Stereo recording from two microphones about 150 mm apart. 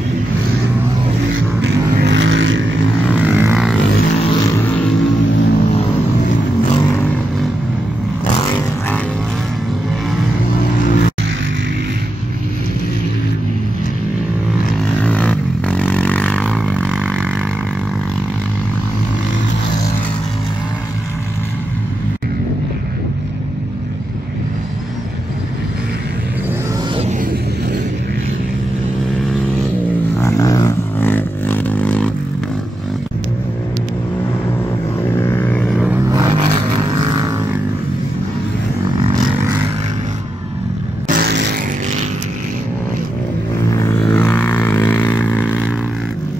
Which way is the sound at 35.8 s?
15° right (ahead or behind).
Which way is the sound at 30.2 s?
20° left (ahead or behind).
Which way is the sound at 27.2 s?
90° right.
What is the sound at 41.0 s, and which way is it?
Vehicle, 75° right (ahead or behind).